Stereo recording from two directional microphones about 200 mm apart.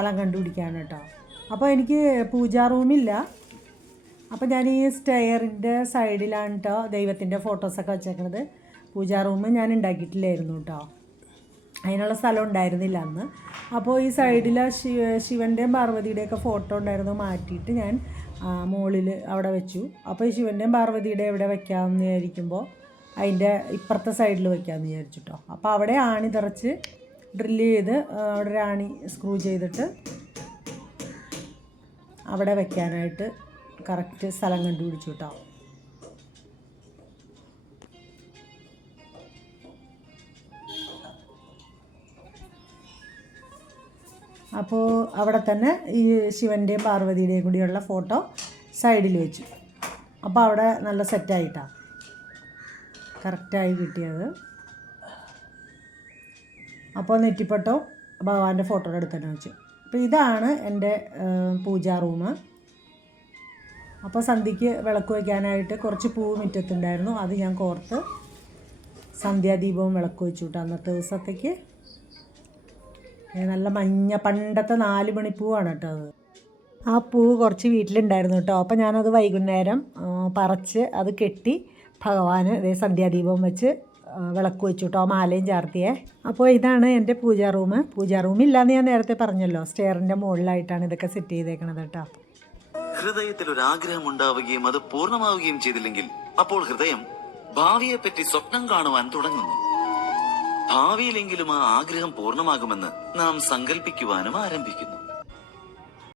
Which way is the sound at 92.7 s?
15° left (ahead or behind).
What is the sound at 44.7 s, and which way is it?
Speech, 20° right (ahead or behind).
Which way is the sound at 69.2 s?
15° right (ahead or behind).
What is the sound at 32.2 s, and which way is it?
Speech, 10° right (ahead or behind).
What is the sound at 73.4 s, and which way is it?
Speech, 10° right (ahead or behind).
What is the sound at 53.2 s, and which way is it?
Speech, 15° right (ahead or behind).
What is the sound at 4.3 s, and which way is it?
A woman's voice, 10° right (ahead or behind).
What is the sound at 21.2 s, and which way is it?
Speech, 10° right (ahead or behind).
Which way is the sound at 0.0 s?
15° right (ahead or behind).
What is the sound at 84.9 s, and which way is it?
Speech, 10° right (ahead or behind).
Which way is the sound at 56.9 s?
15° right (ahead or behind).